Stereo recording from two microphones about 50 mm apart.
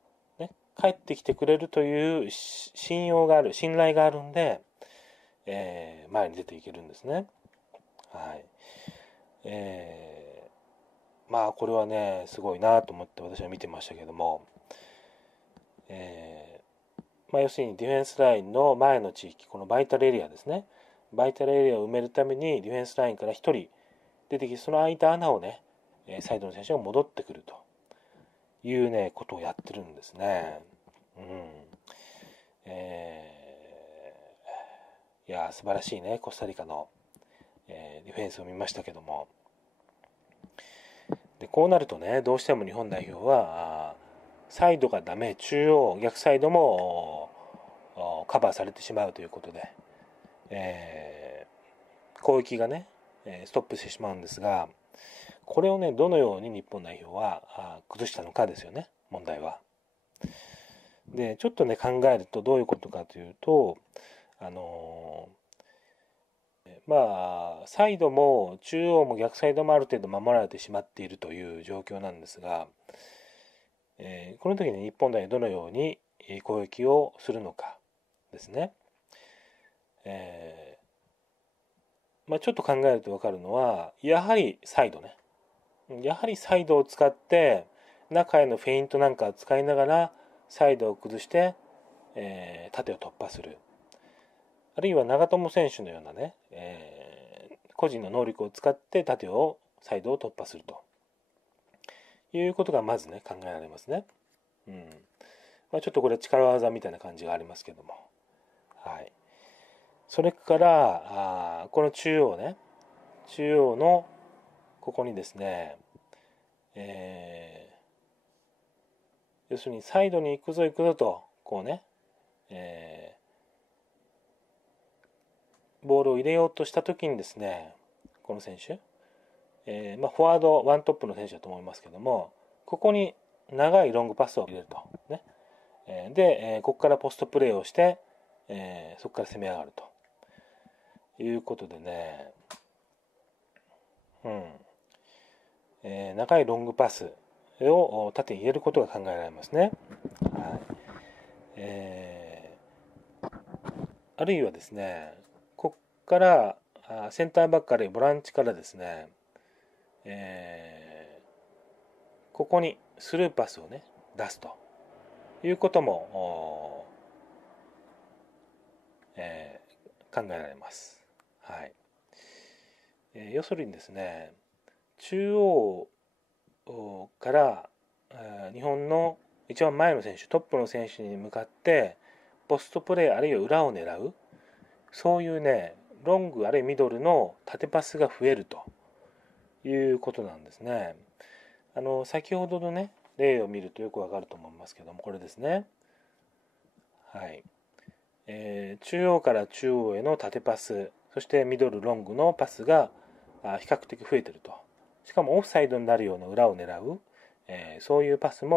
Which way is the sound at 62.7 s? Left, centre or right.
Left.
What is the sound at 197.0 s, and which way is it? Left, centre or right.
Whispering, left.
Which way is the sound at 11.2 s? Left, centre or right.
Centre.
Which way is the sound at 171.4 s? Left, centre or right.
Centre.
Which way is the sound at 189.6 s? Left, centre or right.
Left.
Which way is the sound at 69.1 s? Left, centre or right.
Left.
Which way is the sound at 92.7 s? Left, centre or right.
Centre.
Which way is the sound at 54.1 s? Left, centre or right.
Left.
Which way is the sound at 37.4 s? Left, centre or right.
Centre.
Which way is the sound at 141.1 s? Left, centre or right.
Centre.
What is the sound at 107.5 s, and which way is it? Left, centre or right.
Speech, centre.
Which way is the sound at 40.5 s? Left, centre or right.
Centre.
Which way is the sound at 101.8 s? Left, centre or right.
Centre.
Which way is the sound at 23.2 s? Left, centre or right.
Centre.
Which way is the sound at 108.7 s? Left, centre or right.
Left.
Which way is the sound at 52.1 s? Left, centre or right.
Centre.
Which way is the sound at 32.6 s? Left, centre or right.
Centre.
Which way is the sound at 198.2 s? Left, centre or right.
Centre.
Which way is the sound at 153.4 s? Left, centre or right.
Centre.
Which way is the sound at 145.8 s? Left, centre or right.
Centre.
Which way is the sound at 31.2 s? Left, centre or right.
Centre.